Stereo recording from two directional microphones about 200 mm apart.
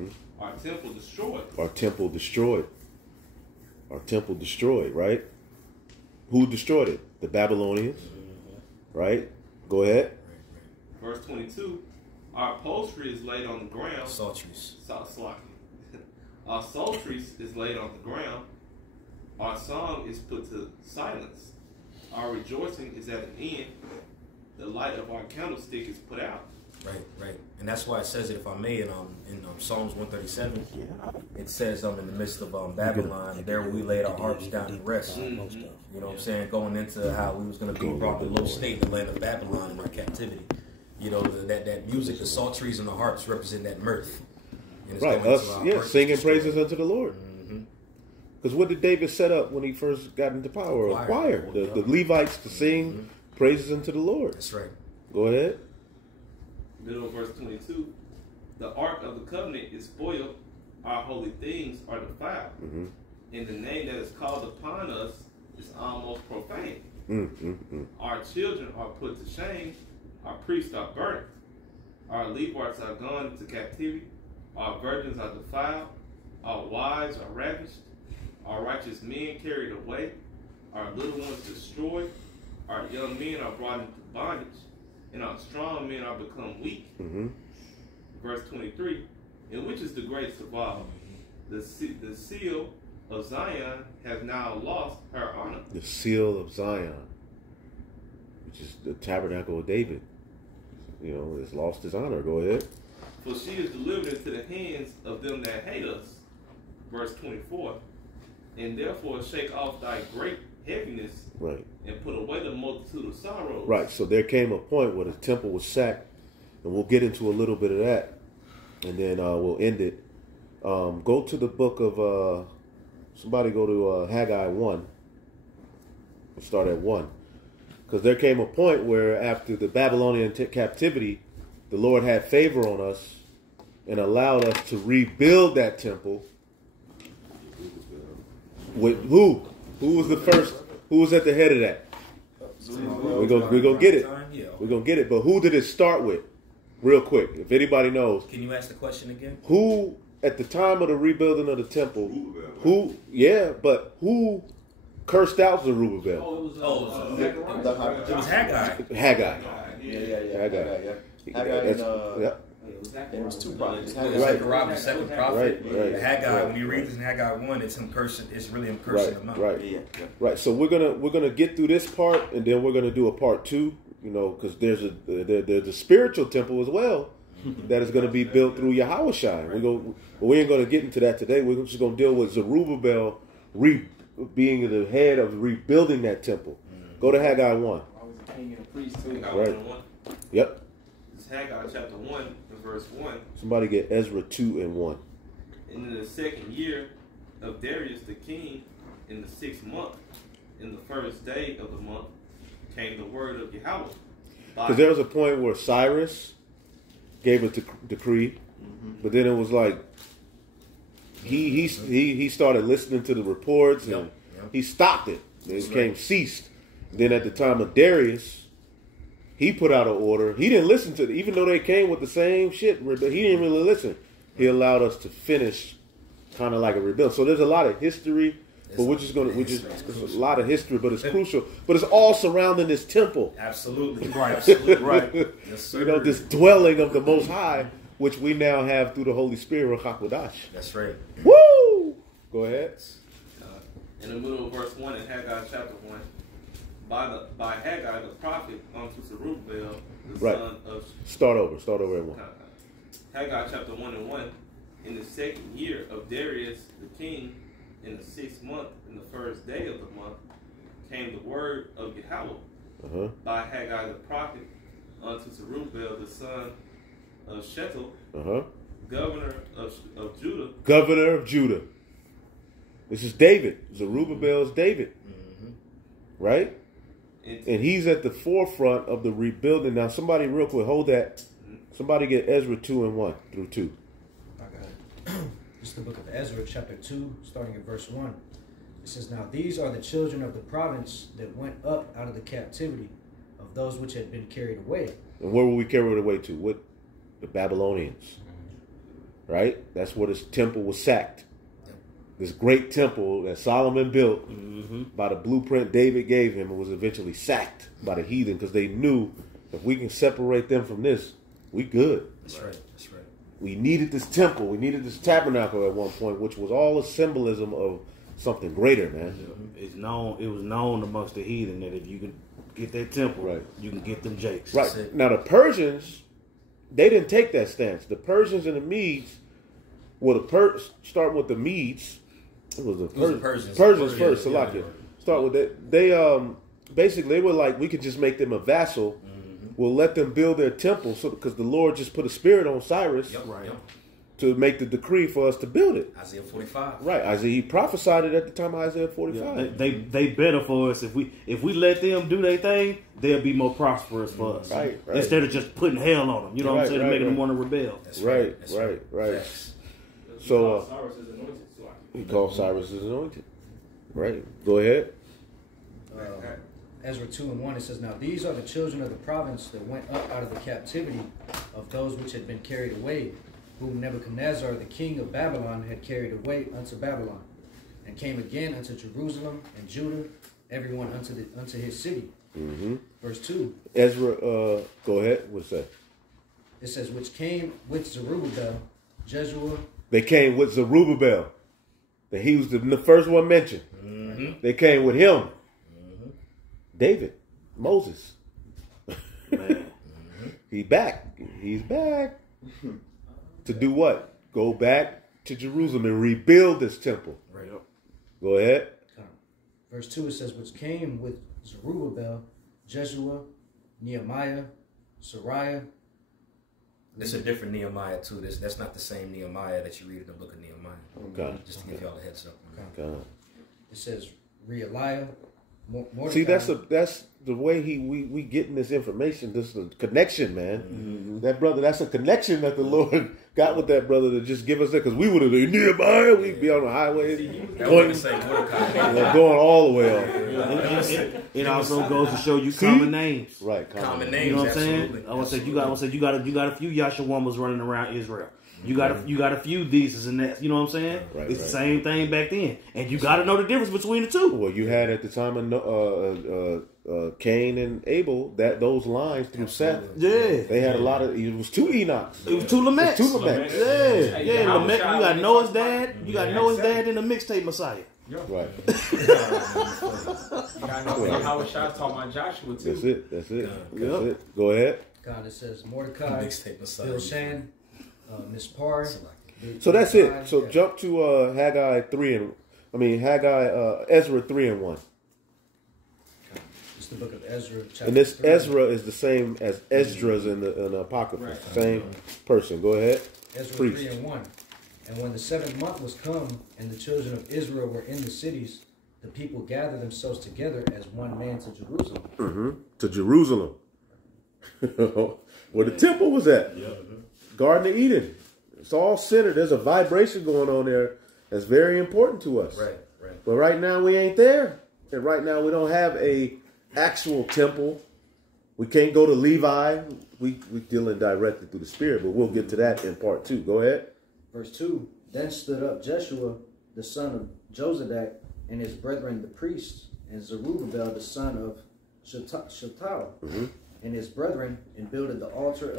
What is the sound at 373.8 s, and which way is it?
A man's voice, 45° left (ahead or behind).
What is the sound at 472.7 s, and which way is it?
Speech, 45° right (ahead or behind).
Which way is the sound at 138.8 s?
40° right (ahead or behind).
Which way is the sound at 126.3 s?
40° right (ahead or behind).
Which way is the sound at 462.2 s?
15° right (ahead or behind).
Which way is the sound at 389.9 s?
40° right (ahead or behind).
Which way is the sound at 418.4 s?
65° left (ahead or behind).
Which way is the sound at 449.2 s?
10° right (ahead or behind).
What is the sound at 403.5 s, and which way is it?
Speech, 45° right (ahead or behind).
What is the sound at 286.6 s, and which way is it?
Speech, 50° left (ahead or behind).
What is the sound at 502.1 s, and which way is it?
Speech, 10° right (ahead or behind).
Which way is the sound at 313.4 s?
40° right (ahead or behind).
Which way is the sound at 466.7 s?
15° right (ahead or behind).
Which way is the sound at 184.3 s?
40° right (ahead or behind).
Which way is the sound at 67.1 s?
45° right (ahead or behind).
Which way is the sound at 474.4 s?
45° right (ahead or behind).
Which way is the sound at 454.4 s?
40° right (ahead or behind).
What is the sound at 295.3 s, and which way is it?
Speech, 45° right (ahead or behind).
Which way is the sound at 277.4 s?
45° right (ahead or behind).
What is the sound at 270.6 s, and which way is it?
Speech, 45° right (ahead or behind).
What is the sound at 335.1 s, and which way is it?
Speech, 45° right (ahead or behind).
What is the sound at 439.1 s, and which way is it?
Speech, 40° right (ahead or behind).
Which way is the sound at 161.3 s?
45° right (ahead or behind).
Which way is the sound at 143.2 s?
45° right (ahead or behind).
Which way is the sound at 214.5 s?
45° right (ahead or behind).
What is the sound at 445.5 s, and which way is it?
Speech, 10° right (ahead or behind).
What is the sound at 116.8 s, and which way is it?
Speech, 40° right (ahead or behind).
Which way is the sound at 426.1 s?
45° right (ahead or behind).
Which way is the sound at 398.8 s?
45° right (ahead or behind).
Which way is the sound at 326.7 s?
45° right (ahead or behind).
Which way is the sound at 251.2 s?
45° right (ahead or behind).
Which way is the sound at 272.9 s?
45° right (ahead or behind).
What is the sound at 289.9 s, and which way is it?
Speech, 45° left (ahead or behind).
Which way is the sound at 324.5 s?
40° right (ahead or behind).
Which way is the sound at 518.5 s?
20° right (ahead or behind).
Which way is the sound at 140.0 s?
50° right (ahead or behind).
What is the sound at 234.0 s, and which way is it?
Speech, 45° right (ahead or behind).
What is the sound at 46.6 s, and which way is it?
Speech, 45° right (ahead or behind).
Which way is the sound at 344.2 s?
45° right (ahead or behind).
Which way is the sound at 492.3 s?
45° right (ahead or behind).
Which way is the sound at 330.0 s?
45° right (ahead or behind).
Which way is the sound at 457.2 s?
45° right (ahead or behind).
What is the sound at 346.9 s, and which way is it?
Speech, 45° right (ahead or behind).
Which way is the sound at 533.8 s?
20° left (ahead or behind).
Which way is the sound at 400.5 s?
40° right (ahead or behind).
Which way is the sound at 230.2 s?
45° right (ahead or behind).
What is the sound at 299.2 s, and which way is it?
Speech, 45° right (ahead or behind).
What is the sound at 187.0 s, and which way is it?
Speech, 45° right (ahead or behind).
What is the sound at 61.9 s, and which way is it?
Speech, 50° right (ahead or behind).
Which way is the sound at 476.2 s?
55° left (ahead or behind).